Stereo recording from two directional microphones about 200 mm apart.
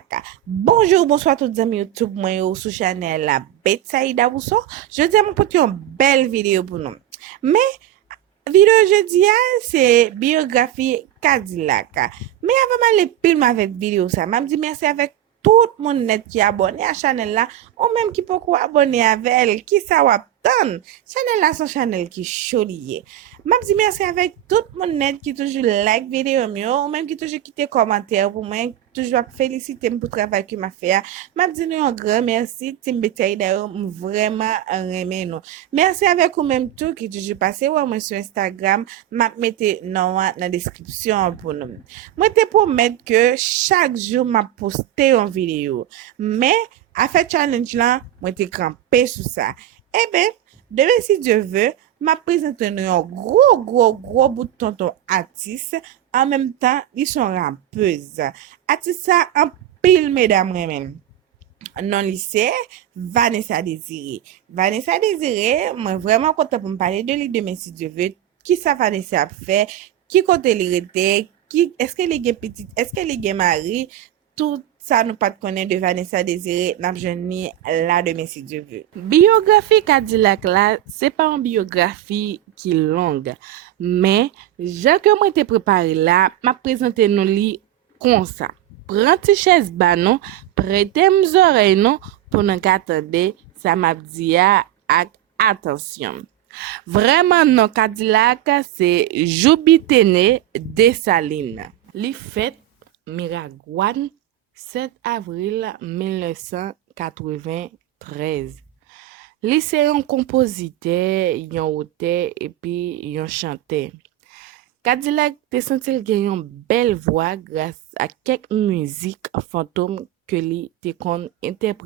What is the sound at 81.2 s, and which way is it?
A woman's voice, 40° right (ahead or behind).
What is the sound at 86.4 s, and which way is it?
A woman's voice, 40° right (ahead or behind).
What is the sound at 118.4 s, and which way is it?
Speech, 30° right (ahead or behind).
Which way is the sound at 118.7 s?
50° right (ahead or behind).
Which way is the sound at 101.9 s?
55° right (ahead or behind).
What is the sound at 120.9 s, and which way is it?
Speech, 30° right (ahead or behind).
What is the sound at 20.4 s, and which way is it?
A woman's voice, 40° right (ahead or behind).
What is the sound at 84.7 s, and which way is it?
A woman's voice, 40° right (ahead or behind).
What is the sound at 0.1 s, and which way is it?
Speech, 45° right (ahead or behind).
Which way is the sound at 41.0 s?
40° right (ahead or behind).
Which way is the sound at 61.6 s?
40° right (ahead or behind).